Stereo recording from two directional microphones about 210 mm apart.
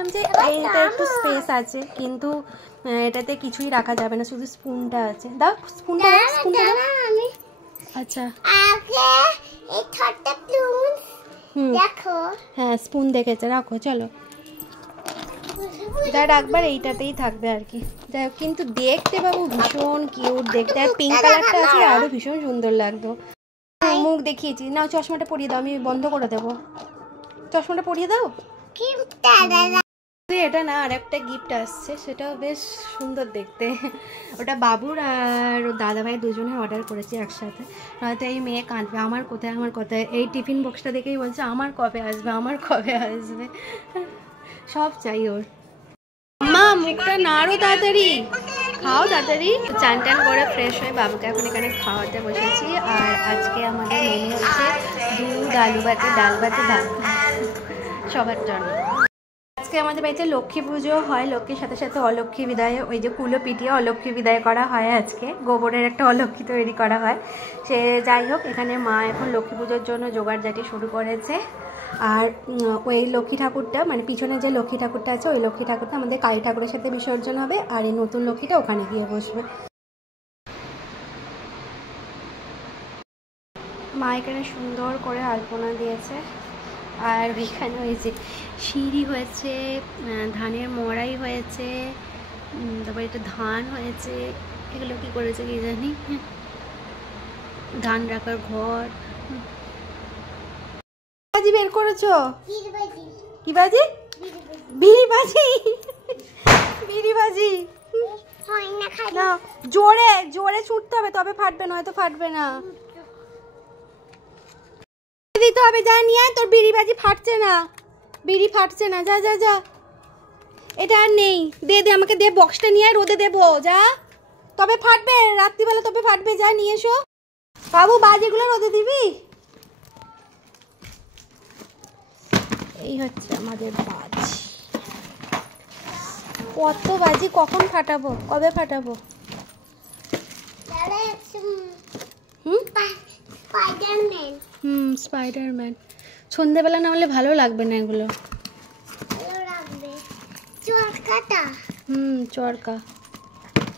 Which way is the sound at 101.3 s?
20° right (ahead or behind).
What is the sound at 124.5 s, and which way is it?
A child's voice, 15° right (ahead or behind).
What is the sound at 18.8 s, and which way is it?
Speech, 20° right (ahead or behind).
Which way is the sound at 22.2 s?
20° right (ahead or behind).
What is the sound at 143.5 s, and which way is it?
A child's voice, 20° right (ahead or behind).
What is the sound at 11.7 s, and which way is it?
Speech, 10° right (ahead or behind).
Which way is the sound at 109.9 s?
10° right (ahead or behind).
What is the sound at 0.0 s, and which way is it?
Speech, 10° right (ahead or behind).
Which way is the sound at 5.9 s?
40° right (ahead or behind).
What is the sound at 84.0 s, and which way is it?
Speech, 5° left (ahead or behind).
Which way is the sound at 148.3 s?
15° left (ahead or behind).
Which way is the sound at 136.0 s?
15° right (ahead or behind).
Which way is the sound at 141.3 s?
40° right (ahead or behind).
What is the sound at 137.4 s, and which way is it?
Speech, 15° right (ahead or behind).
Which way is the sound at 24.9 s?
20° right (ahead or behind).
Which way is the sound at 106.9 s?
15° right (ahead or behind).